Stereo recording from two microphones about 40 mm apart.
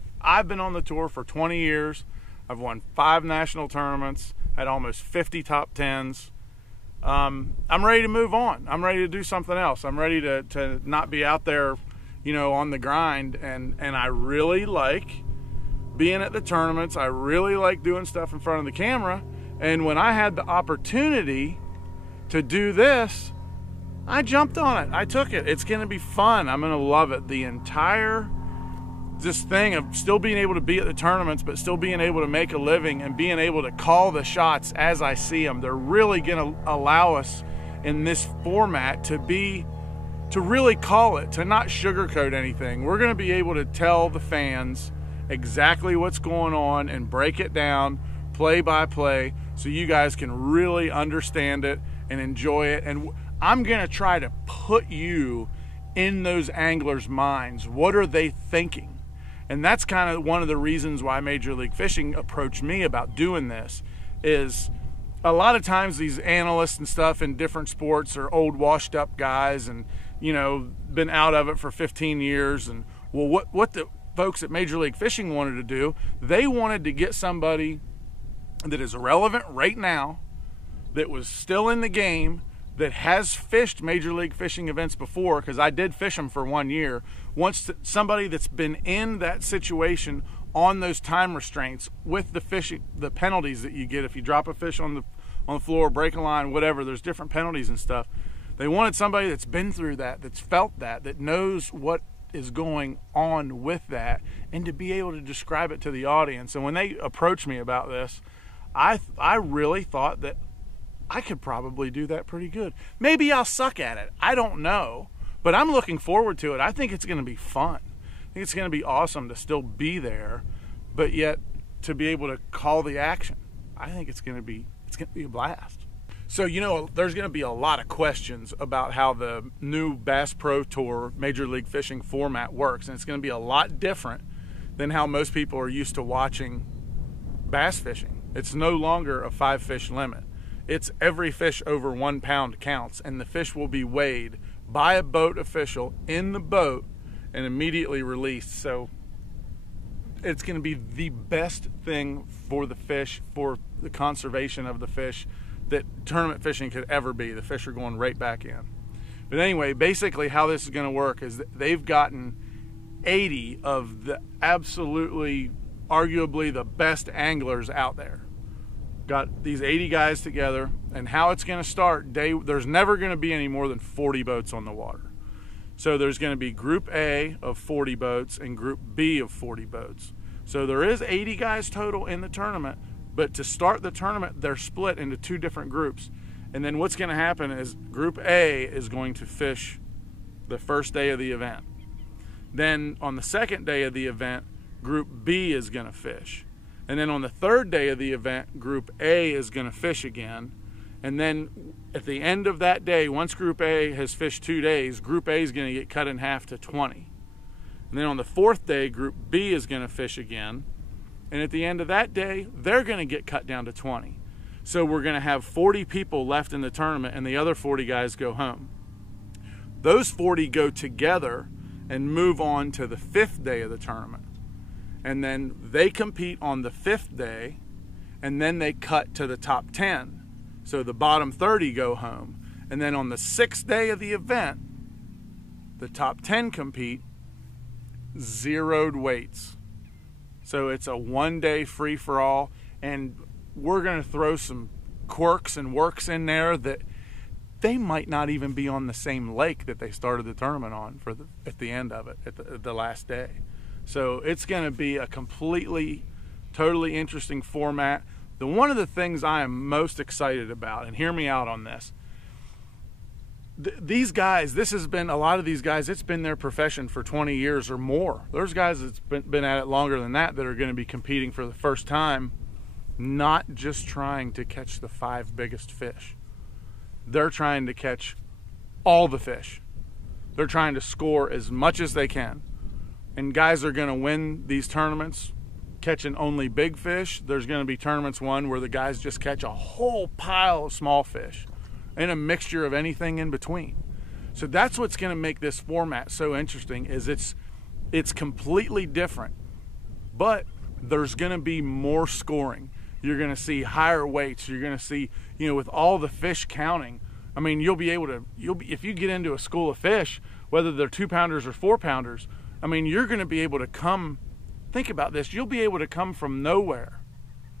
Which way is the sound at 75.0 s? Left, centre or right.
Centre.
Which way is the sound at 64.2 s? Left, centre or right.
Left.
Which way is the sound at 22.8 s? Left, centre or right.
Centre.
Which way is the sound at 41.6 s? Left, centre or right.
Centre.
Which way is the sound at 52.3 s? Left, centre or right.
Centre.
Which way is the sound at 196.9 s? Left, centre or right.
Centre.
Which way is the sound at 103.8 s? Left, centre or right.
Centre.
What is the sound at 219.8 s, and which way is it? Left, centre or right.
Speech, centre.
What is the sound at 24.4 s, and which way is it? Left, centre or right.
Speech, centre.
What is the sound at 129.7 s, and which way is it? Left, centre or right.
Speech, centre.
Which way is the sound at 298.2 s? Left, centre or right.
Centre.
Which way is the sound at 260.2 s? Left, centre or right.
Centre.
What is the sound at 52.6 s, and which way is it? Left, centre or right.
Speech, centre.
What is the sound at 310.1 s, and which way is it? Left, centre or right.
Speech, left.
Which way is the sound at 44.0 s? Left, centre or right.
Centre.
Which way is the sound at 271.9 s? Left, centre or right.
Centre.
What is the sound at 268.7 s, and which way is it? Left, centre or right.
Speech, left.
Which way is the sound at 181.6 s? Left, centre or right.
Centre.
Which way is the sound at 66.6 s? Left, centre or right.
Centre.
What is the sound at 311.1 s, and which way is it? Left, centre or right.
A man's voice, centre.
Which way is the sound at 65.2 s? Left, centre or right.
Centre.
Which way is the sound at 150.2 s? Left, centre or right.
Centre.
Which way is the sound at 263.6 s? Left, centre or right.
Centre.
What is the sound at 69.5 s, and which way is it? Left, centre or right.
Speech, centre.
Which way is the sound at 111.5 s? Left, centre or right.
Centre.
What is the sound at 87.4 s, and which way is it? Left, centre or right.
Speech, centre.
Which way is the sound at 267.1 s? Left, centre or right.
Centre.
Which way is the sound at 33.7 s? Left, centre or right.
Centre.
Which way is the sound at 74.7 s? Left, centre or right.
Centre.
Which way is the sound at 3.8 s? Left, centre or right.
Centre.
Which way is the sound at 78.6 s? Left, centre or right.
Centre.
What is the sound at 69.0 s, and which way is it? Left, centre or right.
Speech, centre.